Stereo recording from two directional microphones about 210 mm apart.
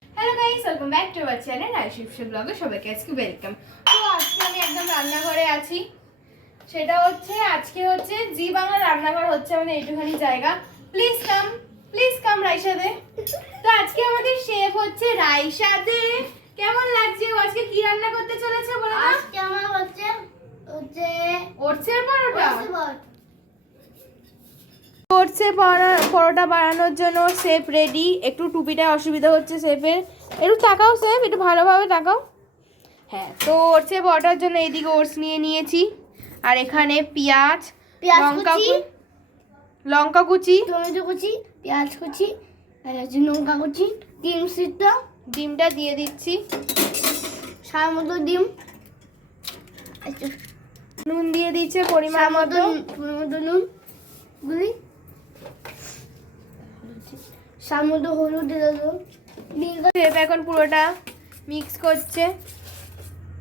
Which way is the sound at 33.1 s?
20° left (ahead or behind).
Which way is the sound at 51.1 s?
10° right (ahead or behind).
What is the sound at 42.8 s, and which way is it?
Speech, 40° left (ahead or behind).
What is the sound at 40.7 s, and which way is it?
Speech, 40° left (ahead or behind).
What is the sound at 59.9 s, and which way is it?
Speech, 5° right (ahead or behind).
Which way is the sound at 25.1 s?
10° left (ahead or behind).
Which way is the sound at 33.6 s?
5° left (ahead or behind).